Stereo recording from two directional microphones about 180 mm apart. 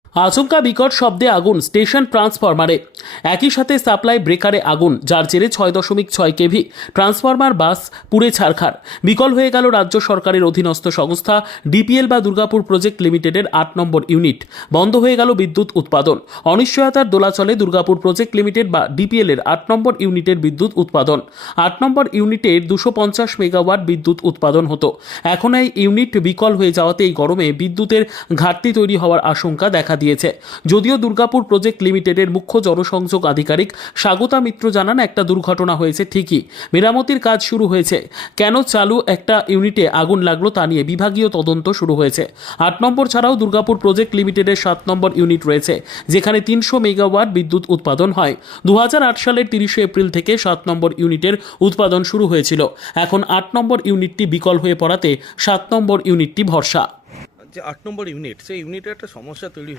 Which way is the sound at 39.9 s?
30° left (ahead or behind).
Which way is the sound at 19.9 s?
20° left (ahead or behind).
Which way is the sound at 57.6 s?
5° right (ahead or behind).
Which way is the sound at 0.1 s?
25° left (ahead or behind).